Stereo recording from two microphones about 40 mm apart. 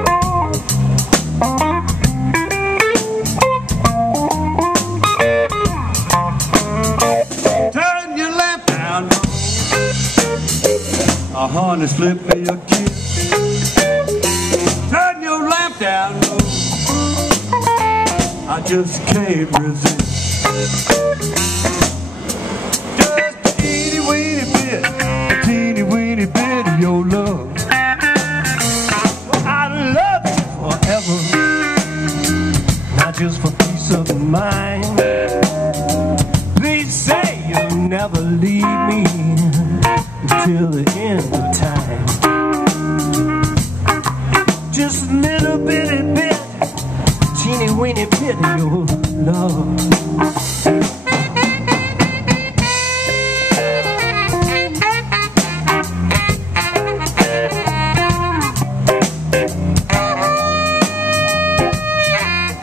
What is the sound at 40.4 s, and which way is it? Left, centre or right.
Music, right.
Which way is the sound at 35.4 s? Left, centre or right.
Right.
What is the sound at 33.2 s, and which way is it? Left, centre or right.
Music, right.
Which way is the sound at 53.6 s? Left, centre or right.
Right.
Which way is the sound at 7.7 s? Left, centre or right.
Right.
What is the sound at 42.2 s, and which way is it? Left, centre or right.
Music, right.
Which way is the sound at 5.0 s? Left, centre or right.
Centre.